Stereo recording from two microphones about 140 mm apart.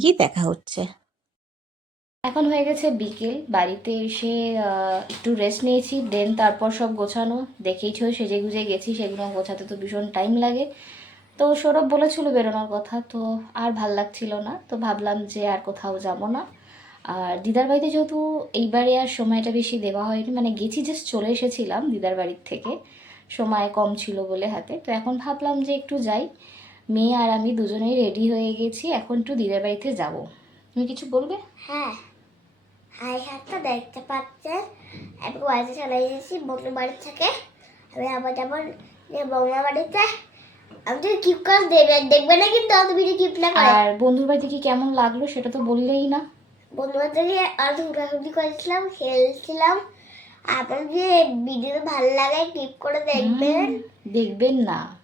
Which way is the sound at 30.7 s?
Centre (ahead or behind).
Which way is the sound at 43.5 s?
20° right (ahead or behind).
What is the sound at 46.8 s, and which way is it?
A child's voice, 20° left (ahead or behind).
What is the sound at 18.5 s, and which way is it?
A woman's voice, 15° right (ahead or behind).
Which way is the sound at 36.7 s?
20° left (ahead or behind).